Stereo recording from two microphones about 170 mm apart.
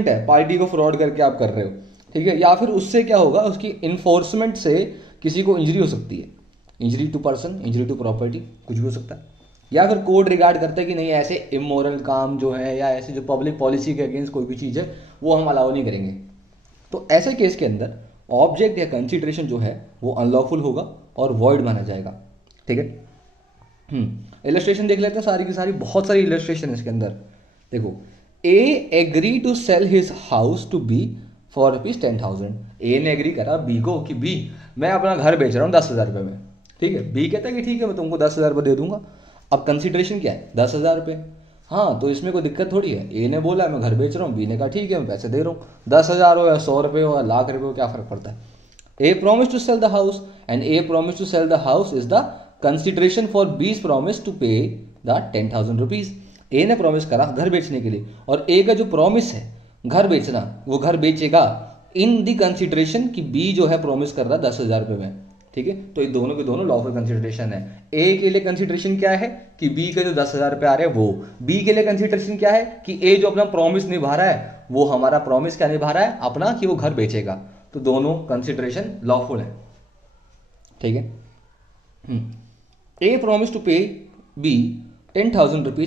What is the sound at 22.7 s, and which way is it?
Speech, 20° right (ahead or behind).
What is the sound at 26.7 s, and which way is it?
Speech, 10° right (ahead or behind).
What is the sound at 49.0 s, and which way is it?
A man's voice, 45° right (ahead or behind).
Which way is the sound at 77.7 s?
15° left (ahead or behind).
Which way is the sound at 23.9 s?
40° right (ahead or behind).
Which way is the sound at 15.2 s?
40° right (ahead or behind).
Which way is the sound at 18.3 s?
45° right (ahead or behind).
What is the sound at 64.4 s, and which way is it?
A man's voice, 35° right (ahead or behind).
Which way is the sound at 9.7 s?
30° right (ahead or behind).